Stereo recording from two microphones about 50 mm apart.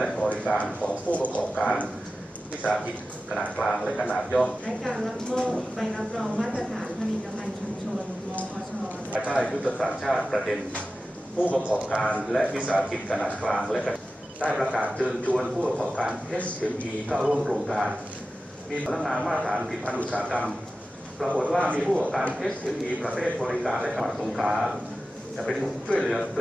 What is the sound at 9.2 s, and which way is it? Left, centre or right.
Speech, left.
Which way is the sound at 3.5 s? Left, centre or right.
Centre.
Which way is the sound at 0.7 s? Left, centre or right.
Left.